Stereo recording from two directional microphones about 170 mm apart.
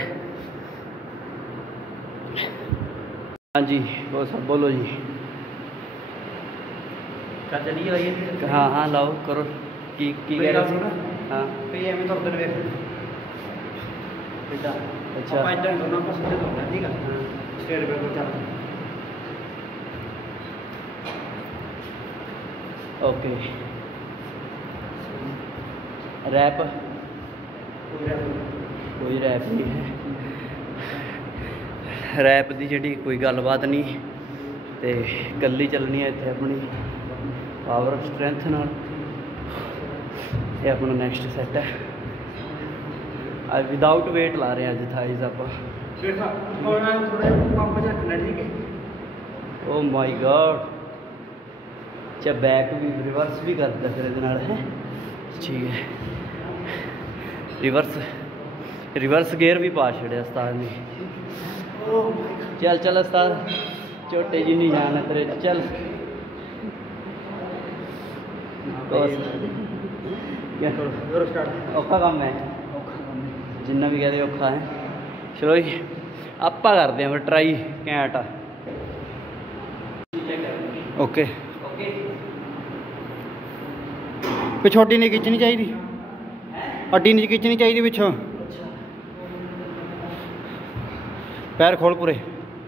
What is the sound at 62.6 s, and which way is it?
Speech, 20° right (ahead or behind).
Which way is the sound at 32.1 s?
5° left (ahead or behind).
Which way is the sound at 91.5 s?
5° left (ahead or behind).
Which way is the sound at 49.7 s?
25° right (ahead or behind).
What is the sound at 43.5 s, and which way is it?
A man's voice, 15° right (ahead or behind).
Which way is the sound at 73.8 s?
25° right (ahead or behind).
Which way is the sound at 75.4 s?
5° right (ahead or behind).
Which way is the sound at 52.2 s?
25° right (ahead or behind).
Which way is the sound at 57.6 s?
5° right (ahead or behind).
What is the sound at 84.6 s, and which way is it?
A man's voice, 15° left (ahead or behind).